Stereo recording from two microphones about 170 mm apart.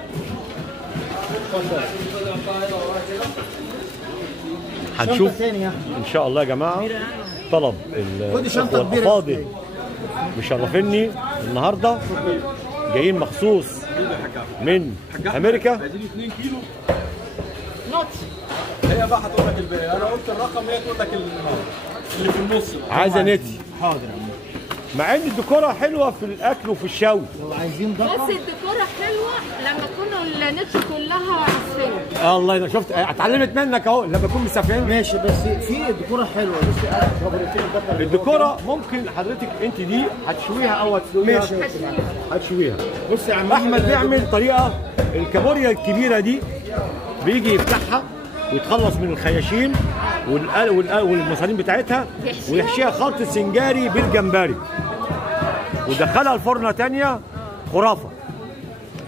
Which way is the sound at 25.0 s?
5° right (ahead or behind).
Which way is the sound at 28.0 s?
70° right (ahead or behind).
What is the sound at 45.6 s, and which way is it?
Speech, 10° left (ahead or behind).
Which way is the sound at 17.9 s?
45° right (ahead or behind).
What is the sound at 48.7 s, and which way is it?
A man's voice, 5° left (ahead or behind).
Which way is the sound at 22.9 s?
5° left (ahead or behind).